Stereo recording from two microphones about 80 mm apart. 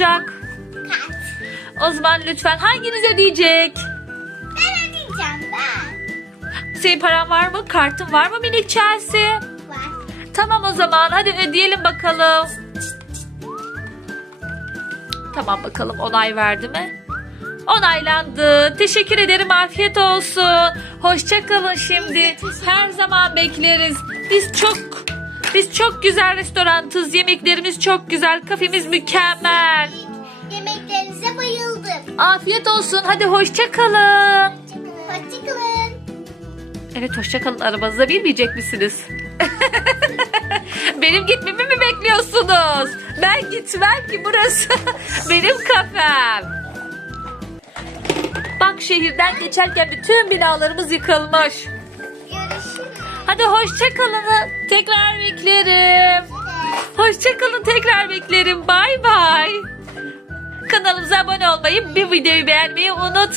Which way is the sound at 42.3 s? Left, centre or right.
Centre.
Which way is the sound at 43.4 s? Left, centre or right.
Right.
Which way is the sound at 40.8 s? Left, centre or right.
Centre.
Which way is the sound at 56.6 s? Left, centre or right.
Right.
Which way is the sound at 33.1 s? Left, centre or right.
Right.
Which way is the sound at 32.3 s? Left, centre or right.
Right.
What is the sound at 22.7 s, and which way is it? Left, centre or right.
Speech, right.